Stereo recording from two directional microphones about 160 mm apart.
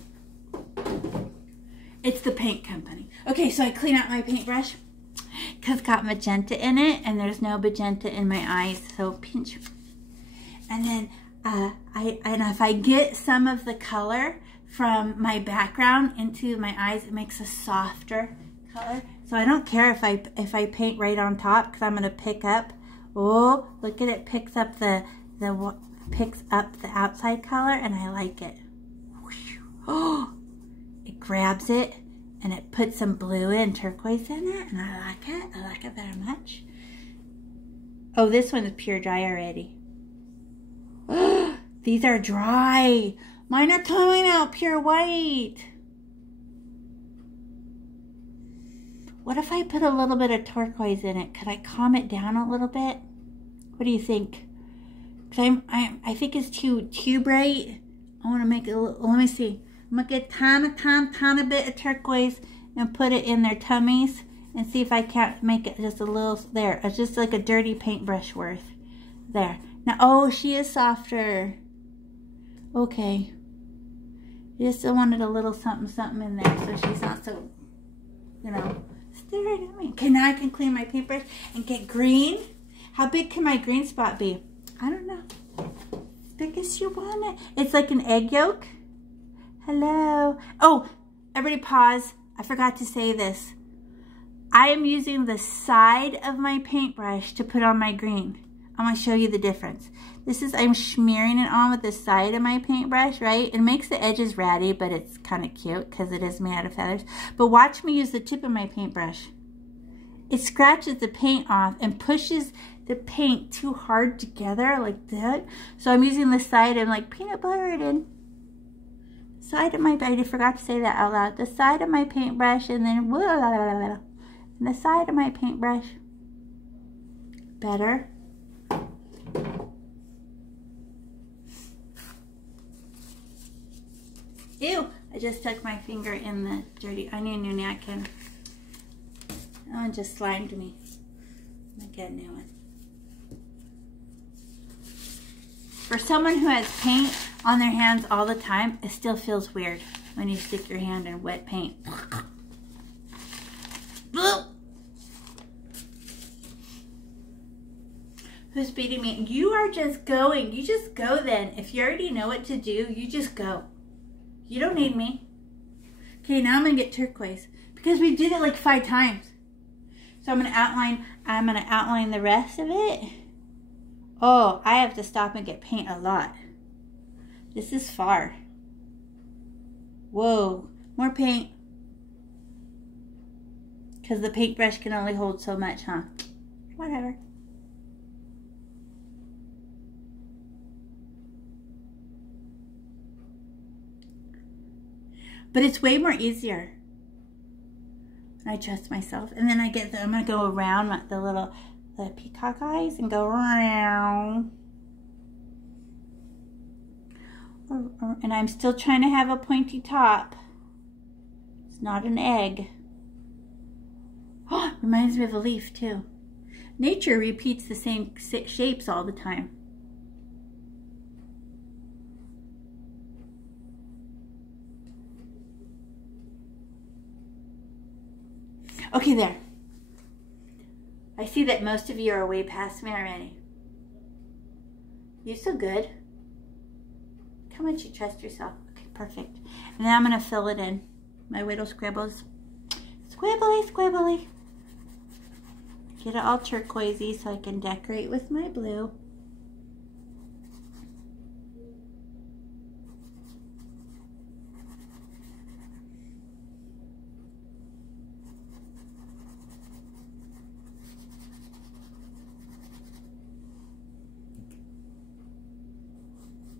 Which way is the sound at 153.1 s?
5° right (ahead or behind).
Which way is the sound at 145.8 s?
10° left (ahead or behind).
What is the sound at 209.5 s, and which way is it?
A woman's voice, 40° right (ahead or behind).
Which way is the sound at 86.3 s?
20° left (ahead or behind).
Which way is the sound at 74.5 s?
25° left (ahead or behind).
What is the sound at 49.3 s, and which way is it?
A woman's voice, 15° left (ahead or behind).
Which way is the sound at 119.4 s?
25° left (ahead or behind).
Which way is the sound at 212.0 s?
5° left (ahead or behind).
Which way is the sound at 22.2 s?
15° left (ahead or behind).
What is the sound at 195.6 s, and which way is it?
A woman's voice, 20° left (ahead or behind).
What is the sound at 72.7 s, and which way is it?
A woman's voice, 30° left (ahead or behind).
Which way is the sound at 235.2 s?
10° left (ahead or behind).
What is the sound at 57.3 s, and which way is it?
A woman's voice, 25° left (ahead or behind).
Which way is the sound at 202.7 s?
25° right (ahead or behind).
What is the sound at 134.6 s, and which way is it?
Speech, 20° left (ahead or behind).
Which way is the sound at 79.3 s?
10° left (ahead or behind).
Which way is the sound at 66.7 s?
15° left (ahead or behind).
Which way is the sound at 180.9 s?
20° left (ahead or behind).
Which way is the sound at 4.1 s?
25° left (ahead or behind).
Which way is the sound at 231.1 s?
5° left (ahead or behind).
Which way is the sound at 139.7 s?
20° left (ahead or behind).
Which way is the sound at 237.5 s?
10° left (ahead or behind).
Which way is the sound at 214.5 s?
10° left (ahead or behind).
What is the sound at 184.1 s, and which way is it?
Speech, 10° left (ahead or behind).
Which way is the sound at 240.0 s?
10° left (ahead or behind).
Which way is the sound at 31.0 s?
15° left (ahead or behind).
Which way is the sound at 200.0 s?
20° left (ahead or behind).